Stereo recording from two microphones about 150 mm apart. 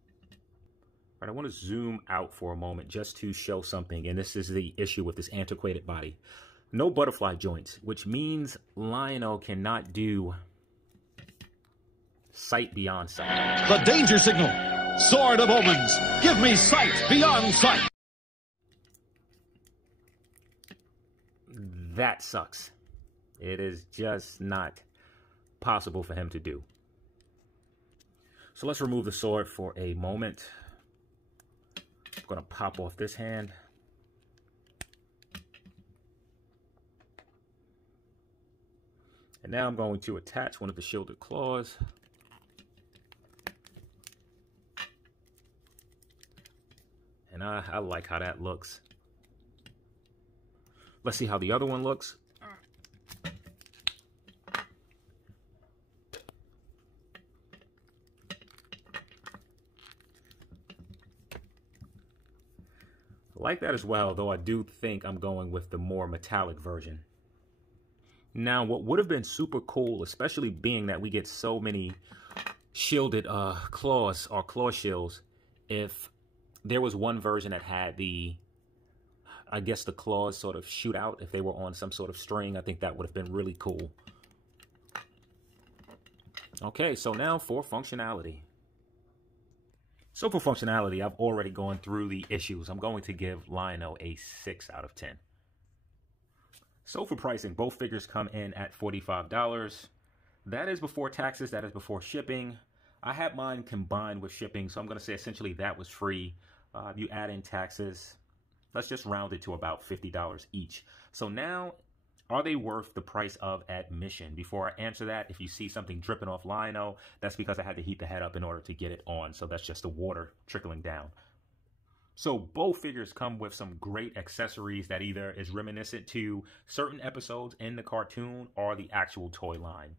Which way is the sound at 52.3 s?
15° right (ahead or behind).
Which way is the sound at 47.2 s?
15° right (ahead or behind).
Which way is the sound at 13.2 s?
5° left (ahead or behind).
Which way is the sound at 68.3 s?
15° right (ahead or behind).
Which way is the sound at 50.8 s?
15° right (ahead or behind).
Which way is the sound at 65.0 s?
30° right (ahead or behind).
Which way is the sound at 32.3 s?
20° right (ahead or behind).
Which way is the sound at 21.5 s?
20° right (ahead or behind).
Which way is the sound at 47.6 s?
10° right (ahead or behind).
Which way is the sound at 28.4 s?
15° right (ahead or behind).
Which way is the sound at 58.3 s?
15° right (ahead or behind).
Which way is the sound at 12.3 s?
20° right (ahead or behind).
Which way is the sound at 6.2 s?
25° right (ahead or behind).